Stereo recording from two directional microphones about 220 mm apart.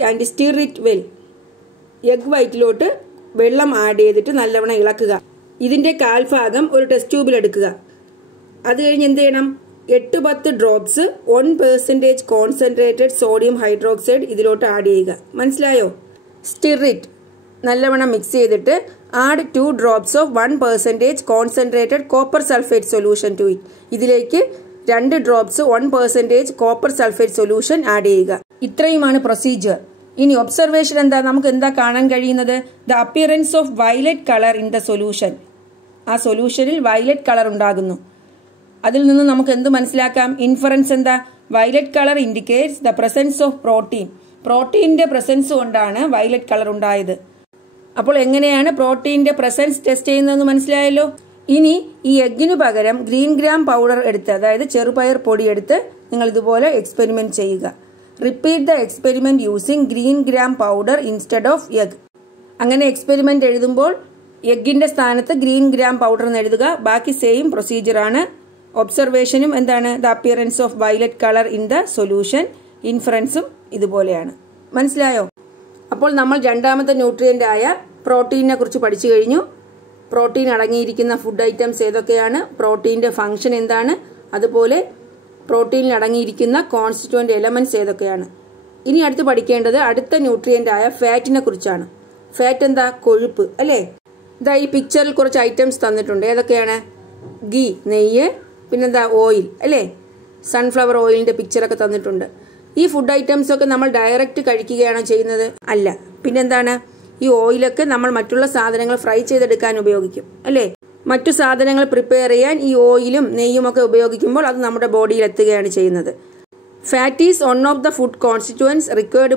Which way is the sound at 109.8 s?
5° left (ahead or behind).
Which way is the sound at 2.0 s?
30° right (ahead or behind).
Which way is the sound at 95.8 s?
15° right (ahead or behind).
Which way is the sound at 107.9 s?
10° right (ahead or behind).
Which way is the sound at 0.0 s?
30° right (ahead or behind).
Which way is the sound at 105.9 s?
Centre (ahead or behind).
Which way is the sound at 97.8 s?
20° right (ahead or behind).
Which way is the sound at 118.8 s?
10° right (ahead or behind).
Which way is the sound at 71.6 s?
25° right (ahead or behind).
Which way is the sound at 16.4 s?
15° right (ahead or behind).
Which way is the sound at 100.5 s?
20° right (ahead or behind).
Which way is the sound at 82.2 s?
15° right (ahead or behind).